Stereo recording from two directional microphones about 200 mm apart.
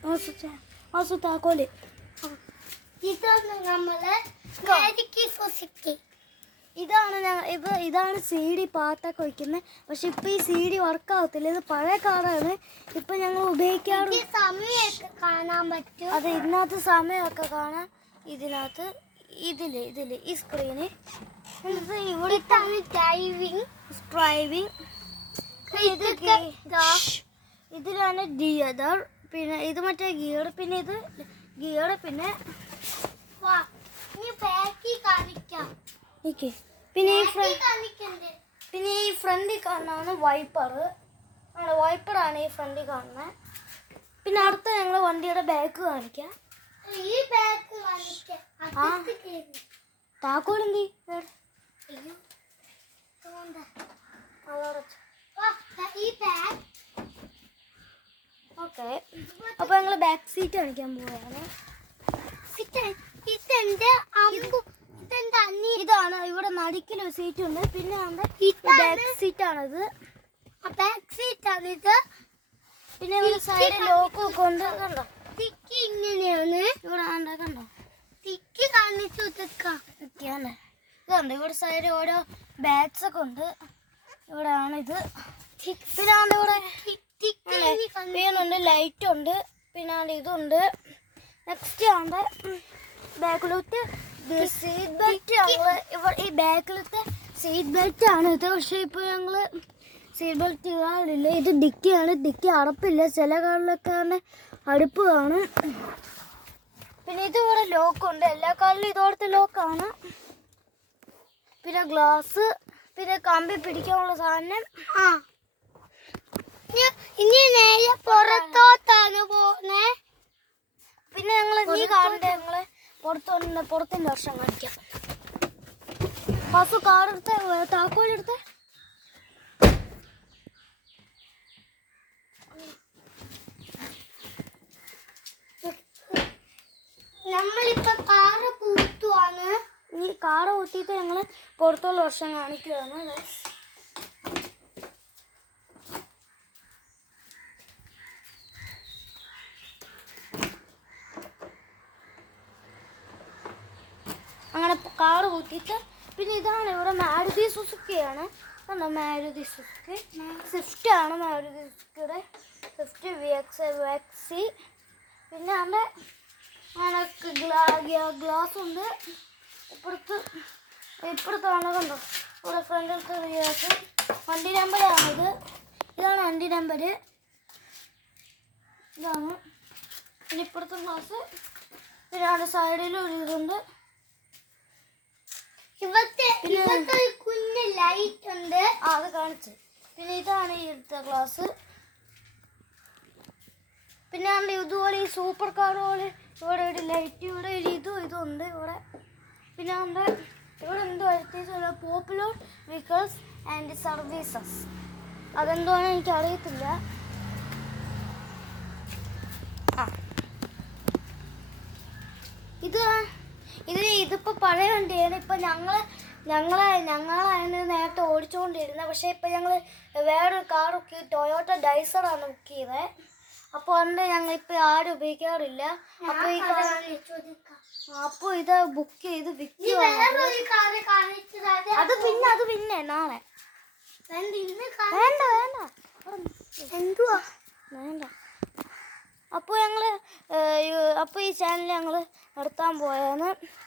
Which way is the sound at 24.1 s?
Centre (ahead or behind).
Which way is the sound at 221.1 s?
5° right (ahead or behind).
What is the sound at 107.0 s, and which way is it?
Speech, 20° right (ahead or behind).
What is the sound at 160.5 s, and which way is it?
A child's voice, 5° right (ahead or behind).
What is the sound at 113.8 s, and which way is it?
Speech, 15° left (ahead or behind).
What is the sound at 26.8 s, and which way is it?
A woman's voice, centre (ahead or behind).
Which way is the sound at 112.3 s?
10° left (ahead or behind).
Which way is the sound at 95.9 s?
5° left (ahead or behind).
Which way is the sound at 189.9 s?
15° right (ahead or behind).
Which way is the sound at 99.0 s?
45° right (ahead or behind).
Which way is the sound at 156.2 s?
20° right (ahead or behind).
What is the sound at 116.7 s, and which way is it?
A child's voice, 50° left (ahead or behind).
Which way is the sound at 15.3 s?
30° right (ahead or behind).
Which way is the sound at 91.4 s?
5° right (ahead or behind).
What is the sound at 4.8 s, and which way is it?
A child's voice, 40° left (ahead or behind).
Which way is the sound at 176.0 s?
30° right (ahead or behind).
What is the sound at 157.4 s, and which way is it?
A child's voice, centre (ahead or behind).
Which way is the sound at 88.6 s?
30° left (ahead or behind).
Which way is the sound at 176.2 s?
45° right (ahead or behind).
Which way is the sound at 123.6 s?
Centre (ahead or behind).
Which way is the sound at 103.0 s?
5° right (ahead or behind).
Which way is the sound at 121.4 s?
5° right (ahead or behind).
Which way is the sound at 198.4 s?
15° left (ahead or behind).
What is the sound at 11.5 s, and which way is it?
Speech, 45° left (ahead or behind).